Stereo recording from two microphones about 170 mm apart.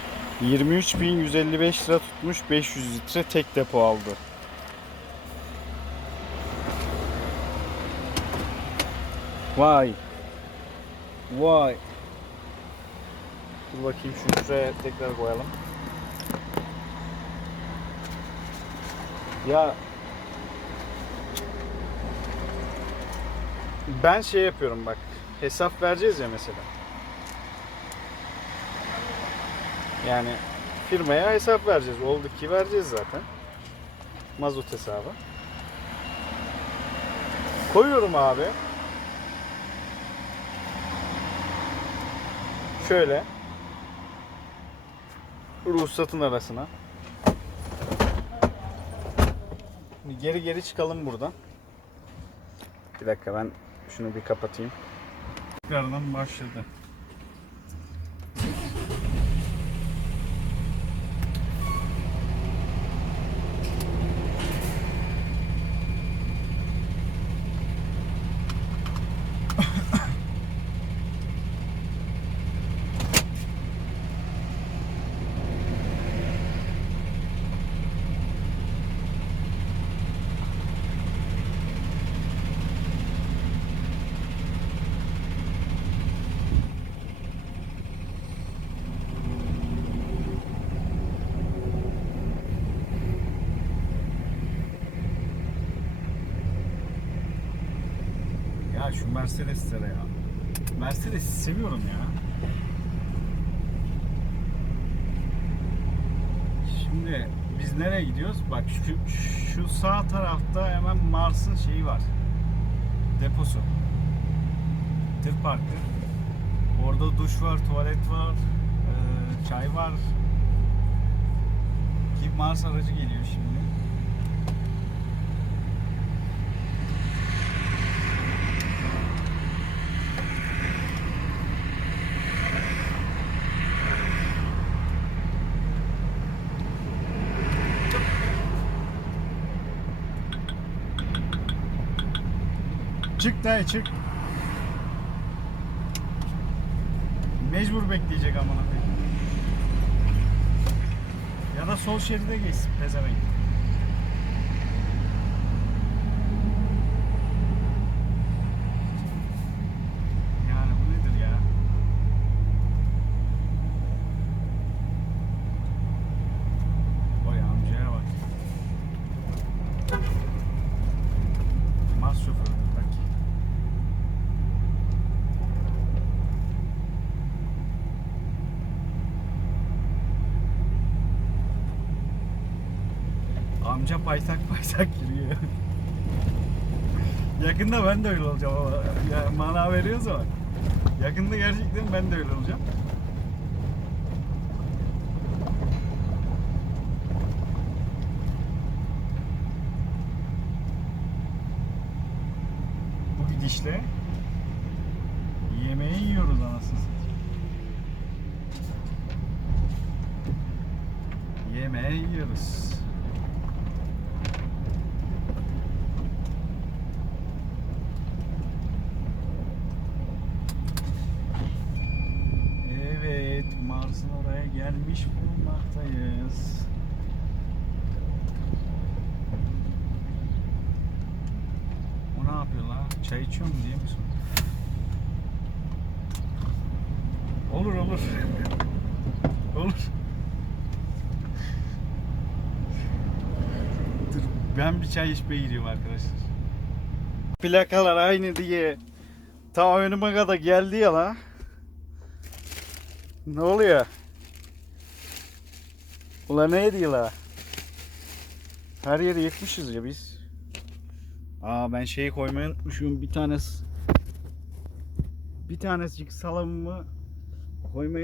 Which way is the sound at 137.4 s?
50° left (ahead or behind).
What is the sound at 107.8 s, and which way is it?
Speech, 10° left (ahead or behind).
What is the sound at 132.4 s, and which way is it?
Boat, 45° left (ahead or behind).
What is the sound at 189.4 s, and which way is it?
Speech, 15° left (ahead or behind).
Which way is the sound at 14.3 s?
10° left (ahead or behind).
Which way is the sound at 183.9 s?
20° left (ahead or behind).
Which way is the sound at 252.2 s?
55° left (ahead or behind).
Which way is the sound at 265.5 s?
10° left (ahead or behind).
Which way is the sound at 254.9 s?
60° left (ahead or behind).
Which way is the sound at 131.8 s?
60° left (ahead or behind).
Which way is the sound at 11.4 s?
35° right (ahead or behind).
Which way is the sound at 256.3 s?
10° left (ahead or behind).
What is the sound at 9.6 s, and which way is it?
Speech, 15° right (ahead or behind).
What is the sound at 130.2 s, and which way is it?
Vehicle, 40° left (ahead or behind).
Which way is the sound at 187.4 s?
15° left (ahead or behind).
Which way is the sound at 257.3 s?
65° left (ahead or behind).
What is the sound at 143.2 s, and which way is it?
Speech, 20° left (ahead or behind).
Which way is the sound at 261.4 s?
5° right (ahead or behind).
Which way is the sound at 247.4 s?
Centre (ahead or behind).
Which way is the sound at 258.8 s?
10° left (ahead or behind).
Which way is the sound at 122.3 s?
15° left (ahead or behind).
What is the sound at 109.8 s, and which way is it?
Speech, 10° left (ahead or behind).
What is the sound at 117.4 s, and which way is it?
Speech, 20° left (ahead or behind).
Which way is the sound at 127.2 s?
35° left (ahead or behind).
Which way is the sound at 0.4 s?
10° left (ahead or behind).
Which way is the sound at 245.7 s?
10° left (ahead or behind).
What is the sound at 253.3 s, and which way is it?
Speech, centre (ahead or behind).